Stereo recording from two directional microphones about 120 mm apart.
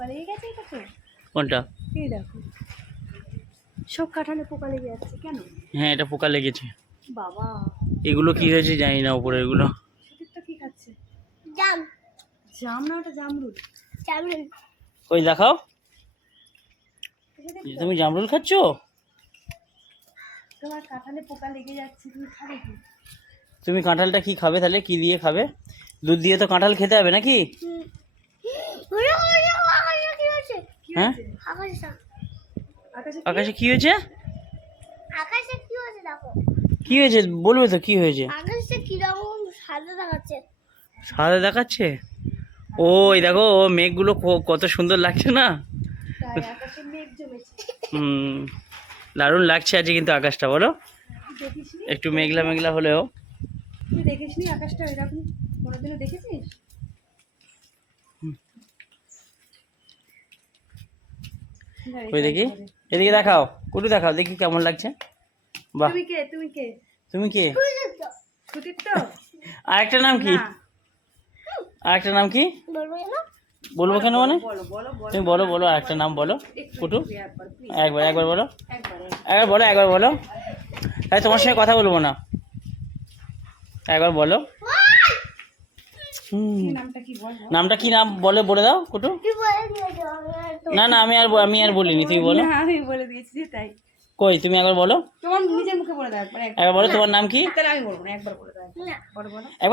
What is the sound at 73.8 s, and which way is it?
Speech, 45° left (ahead or behind).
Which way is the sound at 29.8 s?
20° left (ahead or behind).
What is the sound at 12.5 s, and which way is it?
A woman's voice, 40° left (ahead or behind).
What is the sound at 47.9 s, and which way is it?
Speech, 10° right (ahead or behind).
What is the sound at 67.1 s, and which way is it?
Speech, 30° left (ahead or behind).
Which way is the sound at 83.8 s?
25° left (ahead or behind).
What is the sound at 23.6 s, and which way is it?
Speech, 30° left (ahead or behind).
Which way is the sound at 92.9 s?
40° left (ahead or behind).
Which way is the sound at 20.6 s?
15° left (ahead or behind).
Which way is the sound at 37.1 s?
30° left (ahead or behind).